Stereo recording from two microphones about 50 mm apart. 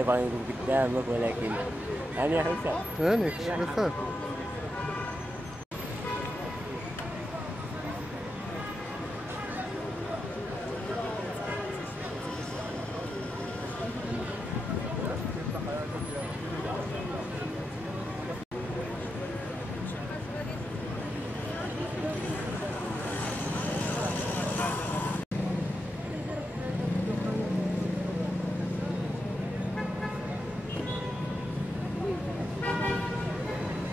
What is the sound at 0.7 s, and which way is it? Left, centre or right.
Speech, right.